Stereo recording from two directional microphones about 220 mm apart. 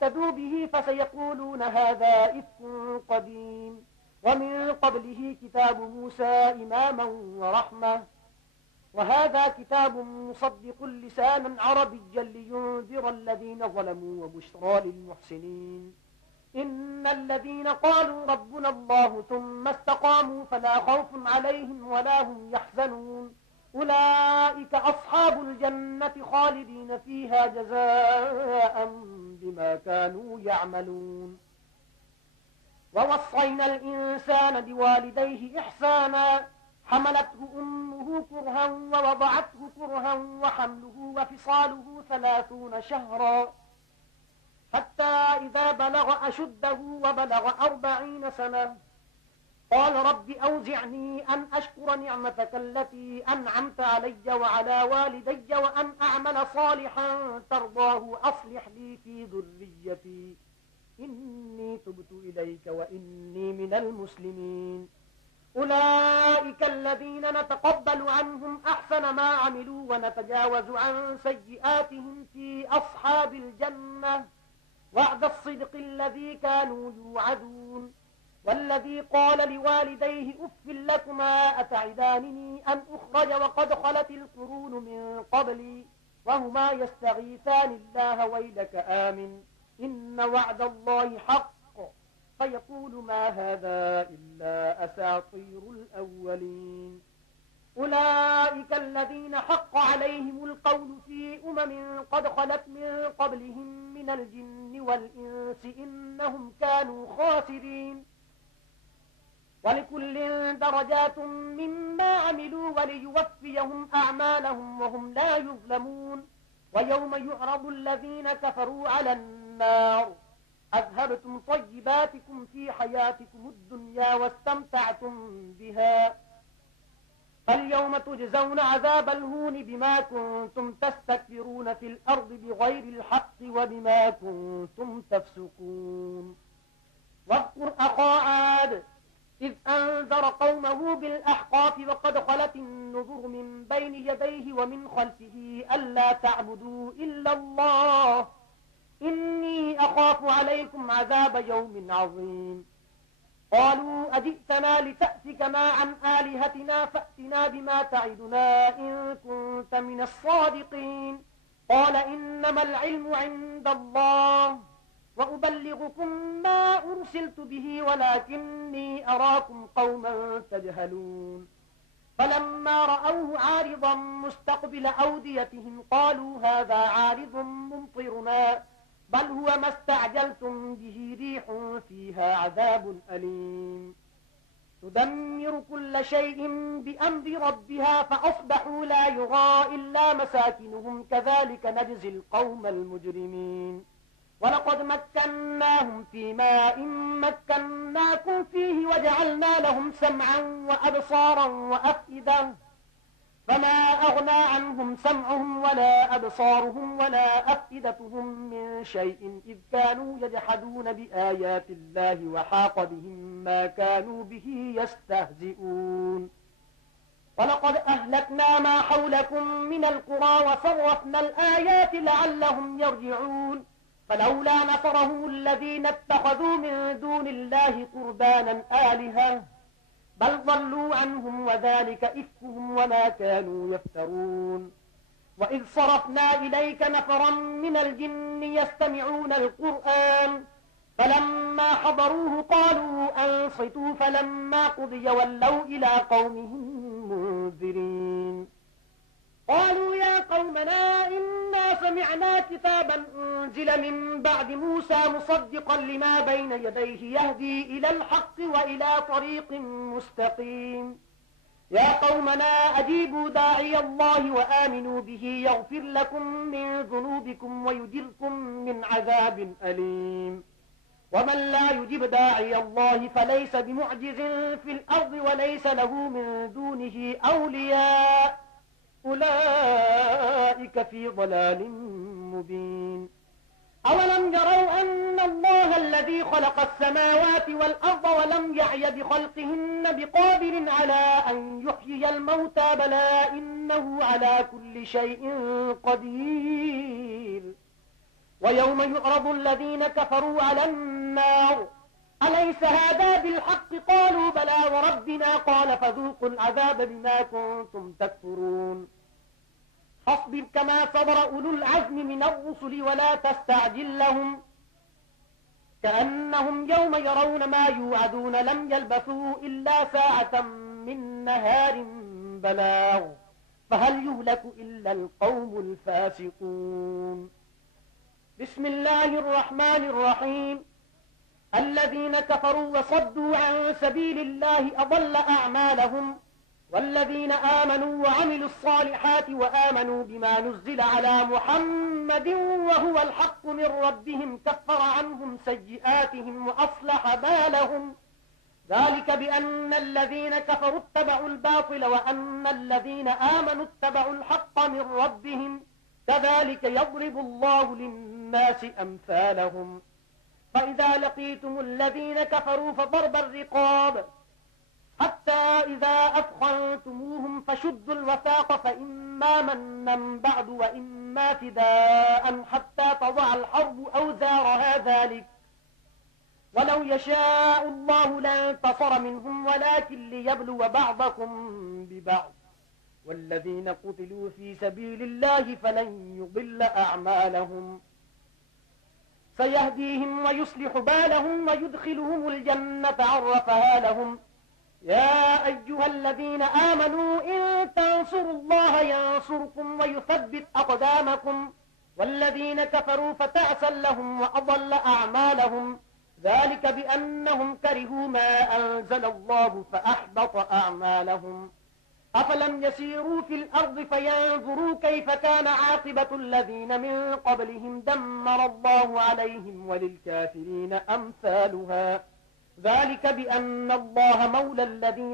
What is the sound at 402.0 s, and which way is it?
A man's voice, 30° right (ahead or behind).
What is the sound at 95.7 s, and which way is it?
A man's voice, 30° right (ahead or behind).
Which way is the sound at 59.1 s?
30° right (ahead or behind).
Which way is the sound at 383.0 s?
30° right (ahead or behind).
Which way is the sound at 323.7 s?
30° right (ahead or behind).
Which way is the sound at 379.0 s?
30° right (ahead or behind).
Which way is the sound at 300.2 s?
25° right (ahead or behind).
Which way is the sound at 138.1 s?
30° right (ahead or behind).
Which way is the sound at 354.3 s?
30° right (ahead or behind).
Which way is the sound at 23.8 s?
30° right (ahead or behind).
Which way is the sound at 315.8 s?
30° right (ahead or behind).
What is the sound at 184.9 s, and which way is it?
Speech, 30° right (ahead or behind).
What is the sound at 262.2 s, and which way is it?
Music, 30° right (ahead or behind).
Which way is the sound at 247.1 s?
30° right (ahead or behind).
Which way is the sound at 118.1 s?
30° right (ahead or behind).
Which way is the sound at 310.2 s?
30° right (ahead or behind).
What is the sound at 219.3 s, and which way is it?
Speech, 15° right (ahead or behind).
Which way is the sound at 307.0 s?
30° right (ahead or behind).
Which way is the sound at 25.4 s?
25° right (ahead or behind).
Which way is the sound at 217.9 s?
30° right (ahead or behind).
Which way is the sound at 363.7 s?
30° right (ahead or behind).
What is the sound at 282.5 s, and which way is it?
Speech, 35° right (ahead or behind).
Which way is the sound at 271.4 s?
30° right (ahead or behind).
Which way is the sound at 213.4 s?
25° right (ahead or behind).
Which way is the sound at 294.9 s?
30° right (ahead or behind).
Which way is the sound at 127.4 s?
30° right (ahead or behind).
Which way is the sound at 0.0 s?
25° right (ahead or behind).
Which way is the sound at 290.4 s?
30° right (ahead or behind).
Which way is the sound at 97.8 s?
25° right (ahead or behind).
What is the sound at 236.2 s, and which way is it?
Speech, 30° right (ahead or behind).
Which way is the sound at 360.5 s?
30° right (ahead or behind).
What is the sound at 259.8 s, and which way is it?
Speech, 30° right (ahead or behind).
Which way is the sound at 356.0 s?
30° right (ahead or behind).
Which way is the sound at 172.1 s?
30° right (ahead or behind).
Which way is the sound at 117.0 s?
20° right (ahead or behind).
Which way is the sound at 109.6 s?
30° right (ahead or behind).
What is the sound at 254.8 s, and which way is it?
Speech, 30° right (ahead or behind).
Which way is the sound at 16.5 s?
25° right (ahead or behind).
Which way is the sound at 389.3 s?
25° right (ahead or behind).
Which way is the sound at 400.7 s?
25° right (ahead or behind).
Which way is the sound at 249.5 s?
30° right (ahead or behind).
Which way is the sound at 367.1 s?
30° right (ahead or behind).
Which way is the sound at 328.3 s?
30° right (ahead or behind).